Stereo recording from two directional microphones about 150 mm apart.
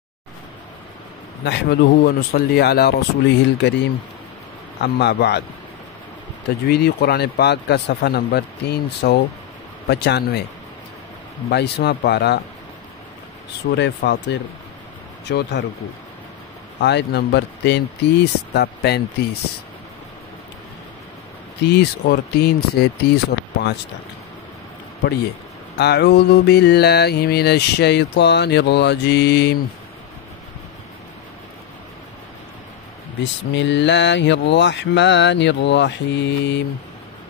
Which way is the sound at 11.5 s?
90° left.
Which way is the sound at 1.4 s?
90° left.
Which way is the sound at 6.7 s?
90° left.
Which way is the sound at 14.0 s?
65° left (ahead or behind).